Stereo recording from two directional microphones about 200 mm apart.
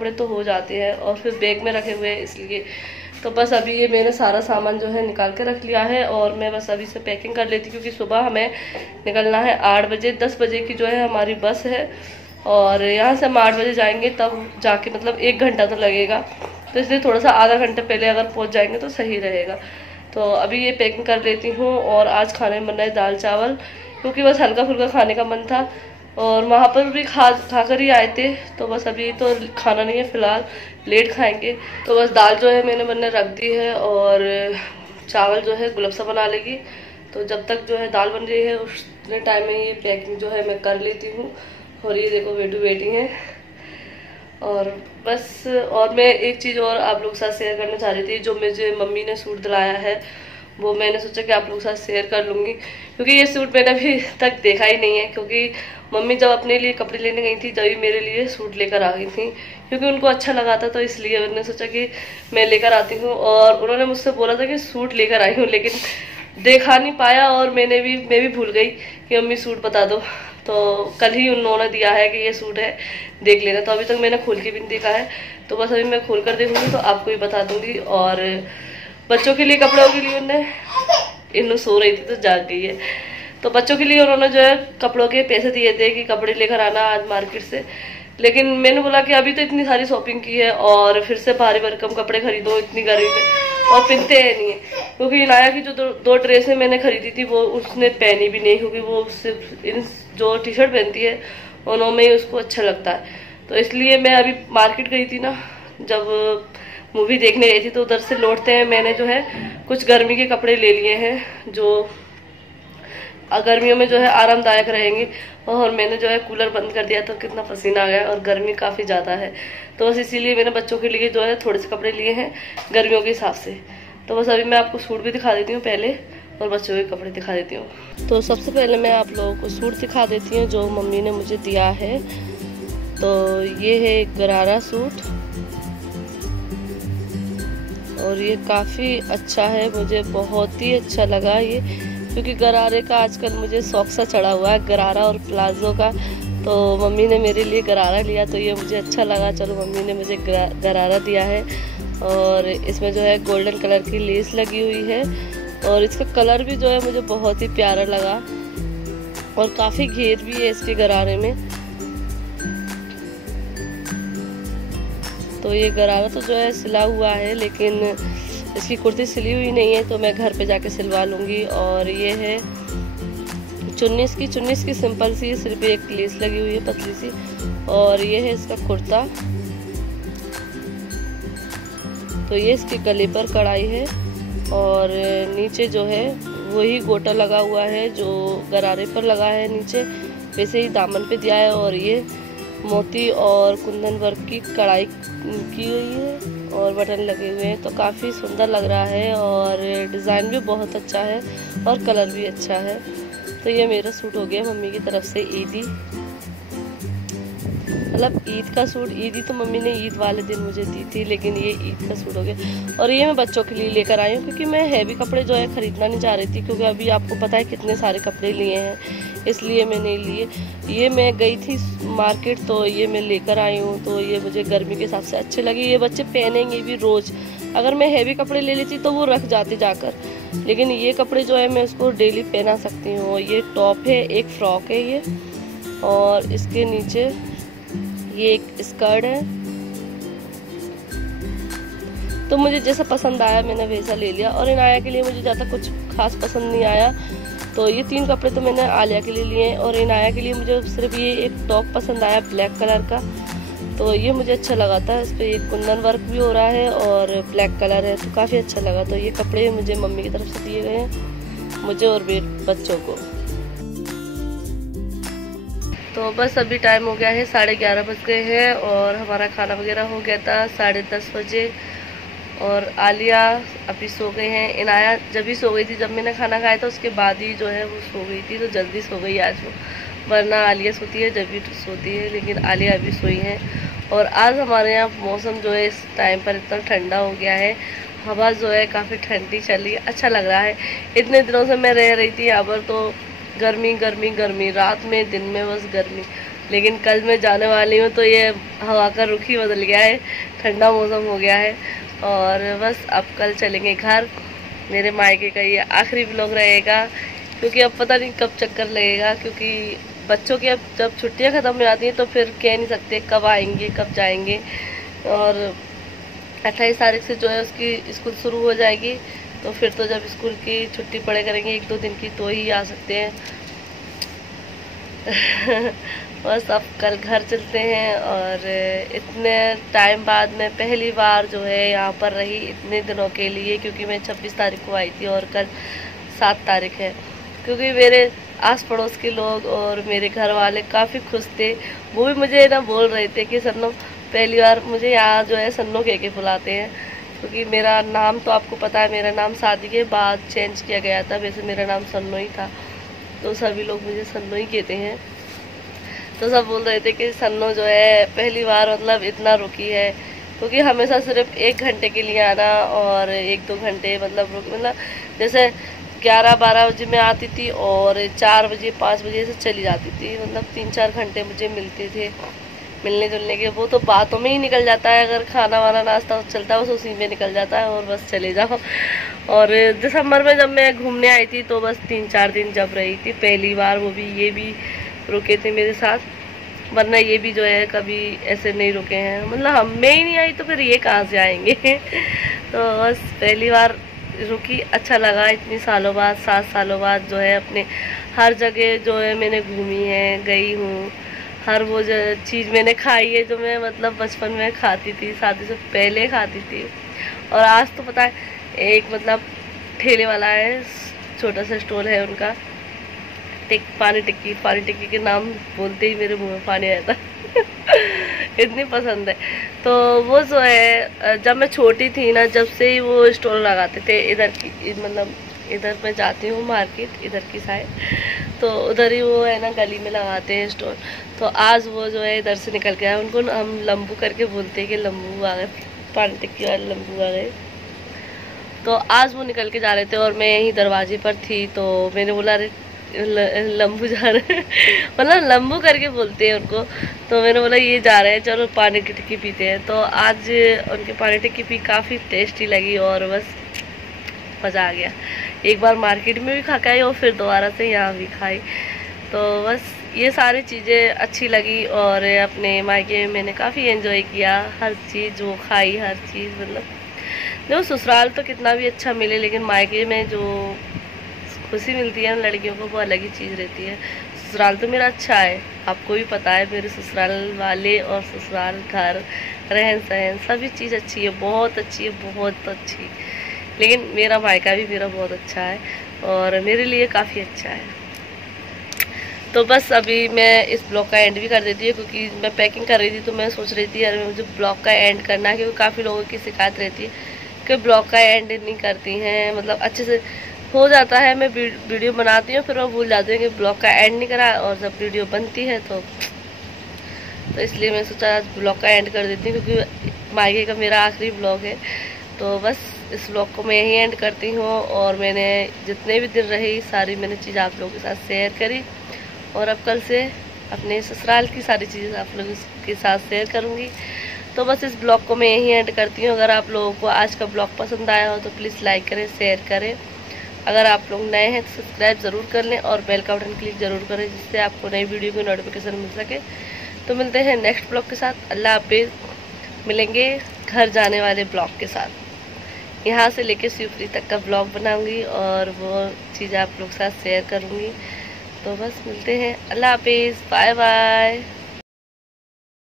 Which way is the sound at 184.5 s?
35° right (ahead or behind).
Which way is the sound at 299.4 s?
5° left (ahead or behind).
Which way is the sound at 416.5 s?
5° left (ahead or behind).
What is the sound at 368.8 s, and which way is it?
A woman's voice, 5° left (ahead or behind).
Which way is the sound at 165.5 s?
35° right (ahead or behind).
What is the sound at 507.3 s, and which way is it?
Speech, 5° left (ahead or behind).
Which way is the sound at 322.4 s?
5° left (ahead or behind).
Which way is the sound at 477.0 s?
Centre (ahead or behind).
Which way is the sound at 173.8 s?
35° right (ahead or behind).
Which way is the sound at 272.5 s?
10° left (ahead or behind).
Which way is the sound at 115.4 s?
5° left (ahead or behind).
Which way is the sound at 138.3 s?
35° right (ahead or behind).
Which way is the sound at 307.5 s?
5° left (ahead or behind).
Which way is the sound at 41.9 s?
25° right (ahead or behind).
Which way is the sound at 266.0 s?
5° left (ahead or behind).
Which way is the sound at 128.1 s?
35° right (ahead or behind).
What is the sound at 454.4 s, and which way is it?
Speech, centre (ahead or behind).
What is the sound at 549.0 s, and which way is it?
Speech, 5° left (ahead or behind).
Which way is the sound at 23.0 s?
Centre (ahead or behind).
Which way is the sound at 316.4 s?
5° left (ahead or behind).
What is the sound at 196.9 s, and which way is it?
Speech, 35° right (ahead or behind).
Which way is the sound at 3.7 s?
20° right (ahead or behind).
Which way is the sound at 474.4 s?
Centre (ahead or behind).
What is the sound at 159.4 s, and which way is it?
Speech, 35° right (ahead or behind).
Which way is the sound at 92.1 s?
5° left (ahead or behind).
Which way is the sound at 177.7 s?
35° right (ahead or behind).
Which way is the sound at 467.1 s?
Centre (ahead or behind).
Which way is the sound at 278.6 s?
5° left (ahead or behind).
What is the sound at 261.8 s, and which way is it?
Speech, 35° right (ahead or behind).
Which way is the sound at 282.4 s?
5° left (ahead or behind).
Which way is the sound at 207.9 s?
40° right (ahead or behind).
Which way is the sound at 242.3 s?
35° right (ahead or behind).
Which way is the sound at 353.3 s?
5° left (ahead or behind).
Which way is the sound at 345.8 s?
5° left (ahead or behind).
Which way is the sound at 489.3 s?
Centre (ahead or behind).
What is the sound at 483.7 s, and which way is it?
Speech, centre (ahead or behind).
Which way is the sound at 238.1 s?
35° right (ahead or behind).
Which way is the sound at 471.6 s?
Centre (ahead or behind).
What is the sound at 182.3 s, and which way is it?
Speech, 40° right (ahead or behind).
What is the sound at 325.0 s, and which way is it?
Speech, 5° left (ahead or behind).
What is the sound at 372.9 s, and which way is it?
A woman's voice, 5° left (ahead or behind).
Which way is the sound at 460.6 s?
Centre (ahead or behind).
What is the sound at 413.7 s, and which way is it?
Speech, 5° left (ahead or behind).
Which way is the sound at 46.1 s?
Centre (ahead or behind).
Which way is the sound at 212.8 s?
35° right (ahead or behind).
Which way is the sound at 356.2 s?
5° left (ahead or behind).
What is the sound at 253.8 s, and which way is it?
Speech, 35° right (ahead or behind).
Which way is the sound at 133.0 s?
35° right (ahead or behind).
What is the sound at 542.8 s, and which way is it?
Speech, 5° left (ahead or behind).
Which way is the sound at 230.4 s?
35° right (ahead or behind).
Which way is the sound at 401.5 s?
5° left (ahead or behind).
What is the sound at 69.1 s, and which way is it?
Speech, 5° left (ahead or behind).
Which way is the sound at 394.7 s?
5° left (ahead or behind).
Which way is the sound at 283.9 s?
10° left (ahead or behind).